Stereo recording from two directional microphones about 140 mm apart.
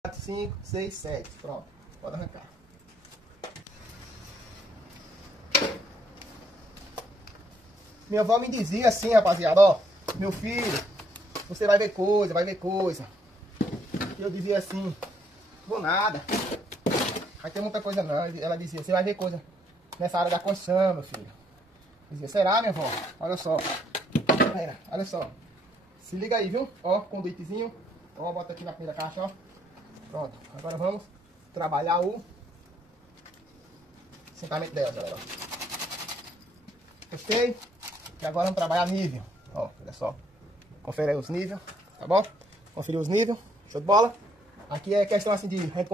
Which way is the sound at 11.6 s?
25° right (ahead or behind).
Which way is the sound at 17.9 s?
30° right (ahead or behind).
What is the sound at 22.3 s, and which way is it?
Speech, 25° right (ahead or behind).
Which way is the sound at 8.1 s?
20° right (ahead or behind).